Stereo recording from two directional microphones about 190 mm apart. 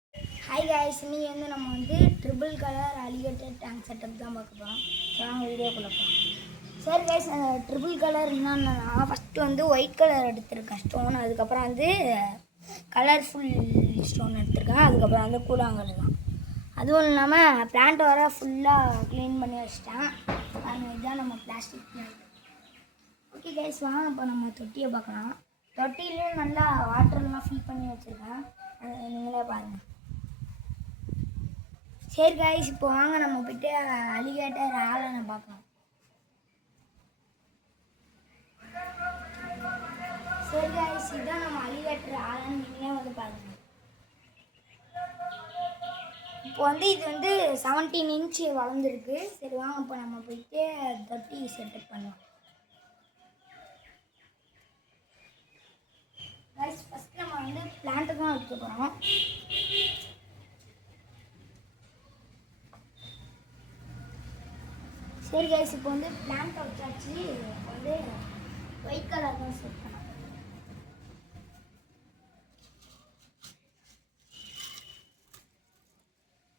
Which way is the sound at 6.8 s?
10° right (ahead or behind).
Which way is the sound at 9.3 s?
35° right (ahead or behind).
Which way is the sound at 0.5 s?
5° right (ahead or behind).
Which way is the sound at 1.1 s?
Centre (ahead or behind).